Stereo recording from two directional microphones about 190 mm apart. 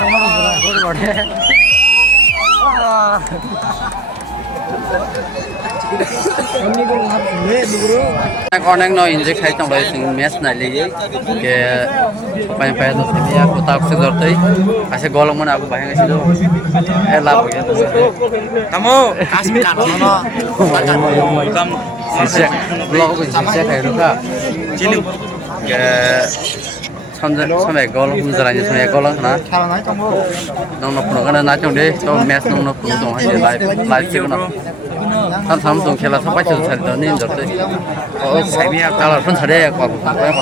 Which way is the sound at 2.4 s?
60° right (ahead or behind).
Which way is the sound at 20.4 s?
40° left (ahead or behind).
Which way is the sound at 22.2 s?
Centre (ahead or behind).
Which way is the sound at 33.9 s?
Centre (ahead or behind).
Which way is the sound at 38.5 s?
20° left (ahead or behind).